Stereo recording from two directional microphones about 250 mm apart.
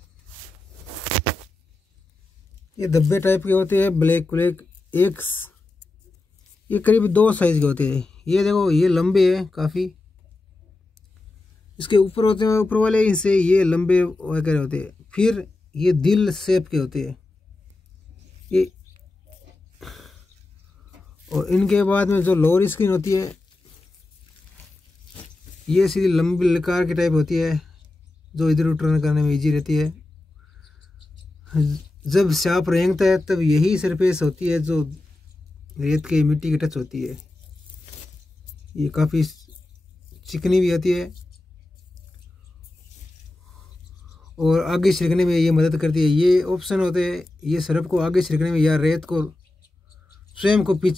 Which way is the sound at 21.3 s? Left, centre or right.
Centre.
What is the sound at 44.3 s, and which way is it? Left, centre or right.
A man's voice, centre.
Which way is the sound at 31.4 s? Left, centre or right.
Centre.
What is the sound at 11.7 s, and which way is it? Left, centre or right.
Speech, centre.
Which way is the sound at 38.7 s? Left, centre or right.
Centre.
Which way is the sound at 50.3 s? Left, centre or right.
Centre.